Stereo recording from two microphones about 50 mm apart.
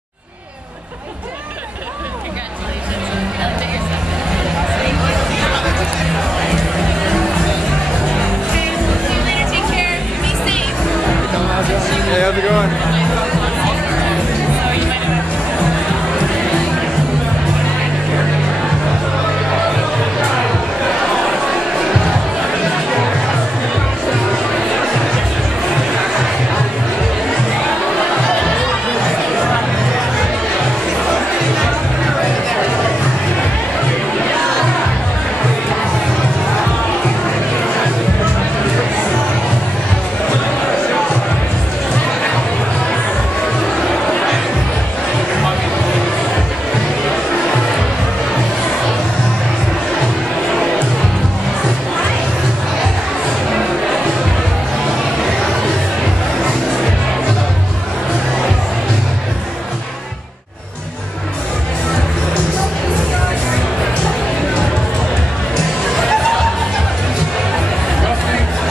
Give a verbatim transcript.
Hey, how's it going?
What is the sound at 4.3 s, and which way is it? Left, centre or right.
Chatter, centre.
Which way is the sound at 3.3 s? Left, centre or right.
Right.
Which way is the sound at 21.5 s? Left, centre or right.
Centre.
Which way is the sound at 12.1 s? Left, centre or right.
Centre.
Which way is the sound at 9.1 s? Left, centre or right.
Centre.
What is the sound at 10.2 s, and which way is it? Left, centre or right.
Music, centre.